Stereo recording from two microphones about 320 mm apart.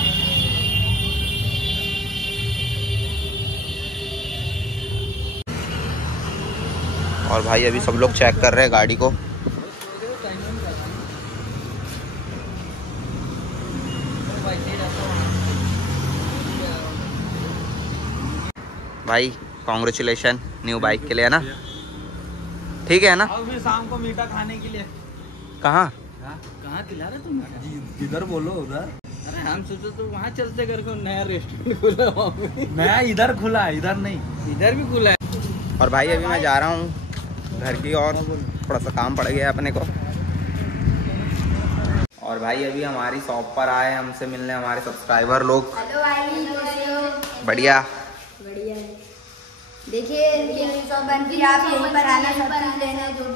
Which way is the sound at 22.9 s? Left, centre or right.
Centre.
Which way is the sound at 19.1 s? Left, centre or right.
Centre.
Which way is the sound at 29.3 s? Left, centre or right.
Left.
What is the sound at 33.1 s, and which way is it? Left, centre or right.
Speech, centre.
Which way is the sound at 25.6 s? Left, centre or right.
Centre.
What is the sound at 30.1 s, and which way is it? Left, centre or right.
Speech, left.